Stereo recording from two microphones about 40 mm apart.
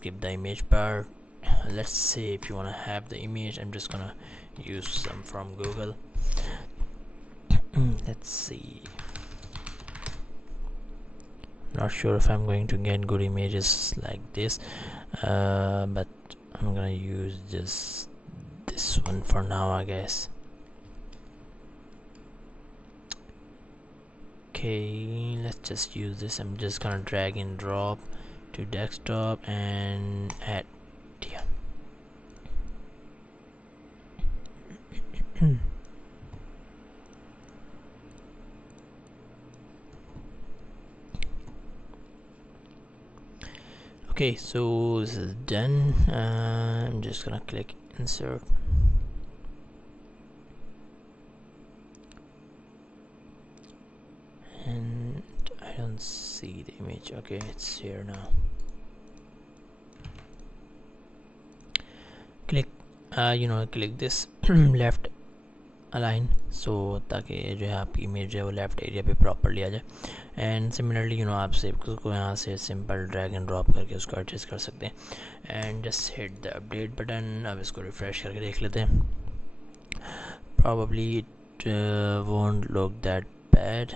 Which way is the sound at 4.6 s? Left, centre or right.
Right.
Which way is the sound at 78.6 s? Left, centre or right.
Right.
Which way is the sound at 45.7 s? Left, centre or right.
Centre.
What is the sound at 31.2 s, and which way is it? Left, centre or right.
Whispering, right.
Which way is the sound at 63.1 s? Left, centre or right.
Right.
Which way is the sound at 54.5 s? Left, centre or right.
Right.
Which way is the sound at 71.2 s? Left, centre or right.
Right.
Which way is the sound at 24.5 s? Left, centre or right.
Right.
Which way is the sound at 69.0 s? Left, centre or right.
Right.